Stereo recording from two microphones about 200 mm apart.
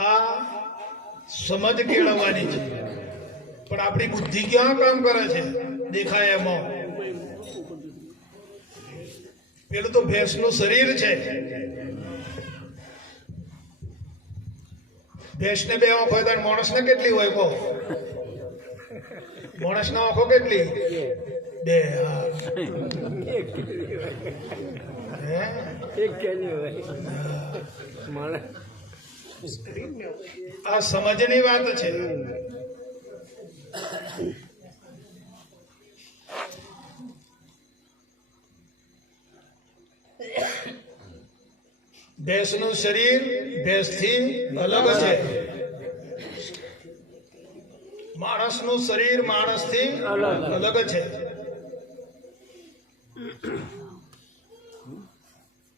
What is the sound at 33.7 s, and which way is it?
Cough, 25° right (ahead or behind).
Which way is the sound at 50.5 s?
40° left (ahead or behind).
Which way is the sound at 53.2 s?
60° left (ahead or behind).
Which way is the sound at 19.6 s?
40° left (ahead or behind).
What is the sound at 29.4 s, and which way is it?
A man's voice, 45° left (ahead or behind).